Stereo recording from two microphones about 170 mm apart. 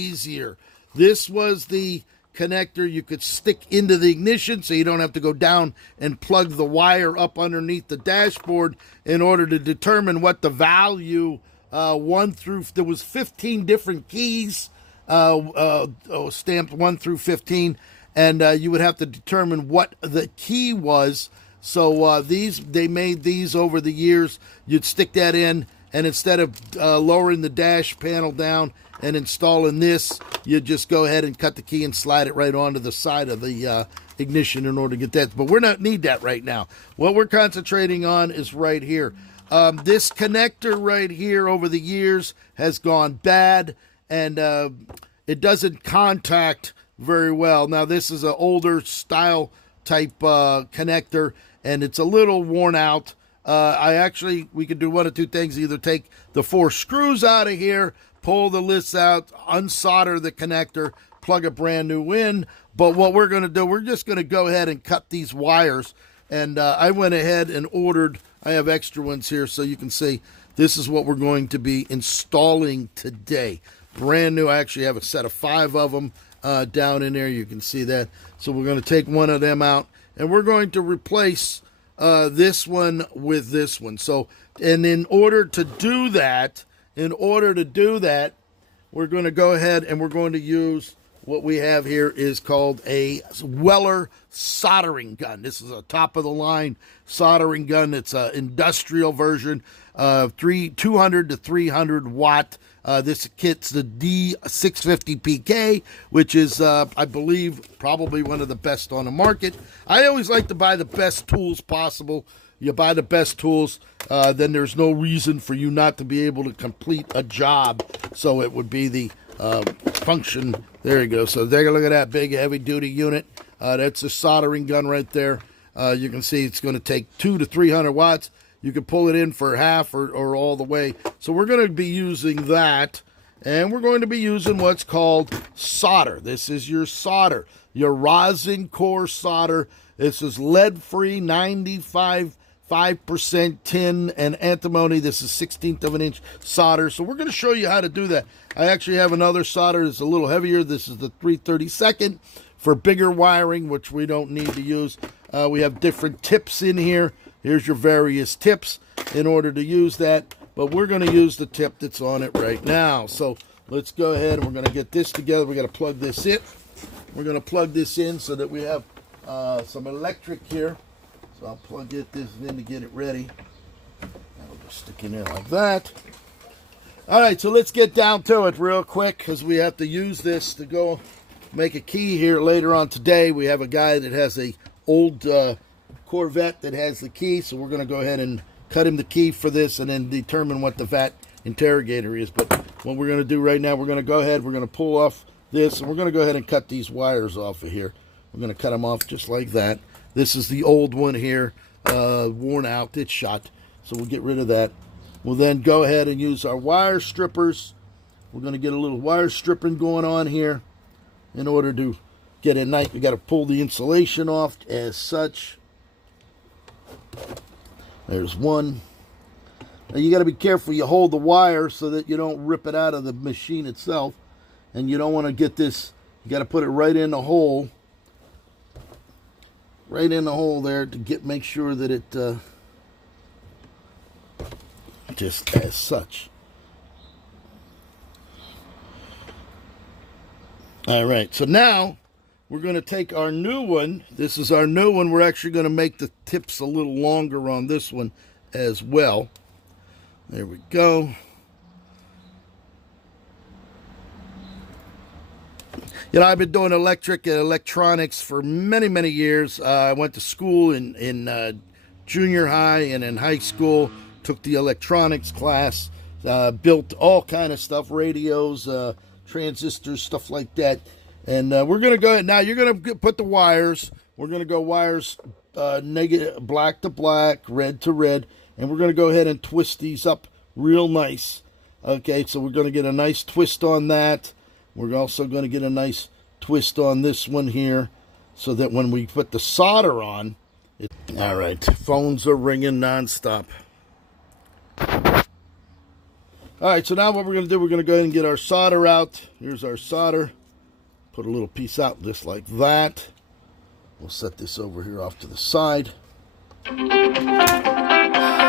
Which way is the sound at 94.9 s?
65° left (ahead or behind).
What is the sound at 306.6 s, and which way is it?
Music, 70° left (ahead or behind).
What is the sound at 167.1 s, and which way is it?
Speech, 65° left (ahead or behind).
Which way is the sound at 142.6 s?
45° left (ahead or behind).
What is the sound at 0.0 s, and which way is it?
A man's voice, 55° left (ahead or behind).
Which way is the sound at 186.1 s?
40° left (ahead or behind).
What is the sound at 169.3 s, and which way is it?
Speech, 10° right (ahead or behind).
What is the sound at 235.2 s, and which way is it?
Speech, 55° left (ahead or behind).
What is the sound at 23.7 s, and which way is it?
Speech, 55° left (ahead or behind).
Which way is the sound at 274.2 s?
45° left (ahead or behind).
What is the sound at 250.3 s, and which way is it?
Speech, 65° left (ahead or behind).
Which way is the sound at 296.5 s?
35° left (ahead or behind).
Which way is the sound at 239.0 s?
35° left (ahead or behind).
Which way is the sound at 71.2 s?
65° left (ahead or behind).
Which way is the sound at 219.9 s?
25° left (ahead or behind).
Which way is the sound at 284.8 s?
45° left (ahead or behind).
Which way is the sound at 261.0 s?
65° left (ahead or behind).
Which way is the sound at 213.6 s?
45° left (ahead or behind).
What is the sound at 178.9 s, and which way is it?
Speech, 35° left (ahead or behind).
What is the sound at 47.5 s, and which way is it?
Speech, 55° left (ahead or behind).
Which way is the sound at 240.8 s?
45° left (ahead or behind).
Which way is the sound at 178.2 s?
15° left (ahead or behind).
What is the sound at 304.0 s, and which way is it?
Speech, 25° left (ahead or behind).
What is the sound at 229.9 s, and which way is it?
Speech, 25° left (ahead or behind).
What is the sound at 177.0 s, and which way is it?
Speech, 50° left (ahead or behind).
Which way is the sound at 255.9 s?
65° left (ahead or behind).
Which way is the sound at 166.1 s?
45° left (ahead or behind).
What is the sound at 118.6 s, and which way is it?
Speech, 50° left (ahead or behind).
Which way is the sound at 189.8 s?
50° left (ahead or behind).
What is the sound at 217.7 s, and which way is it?
Speech, 35° left (ahead or behind).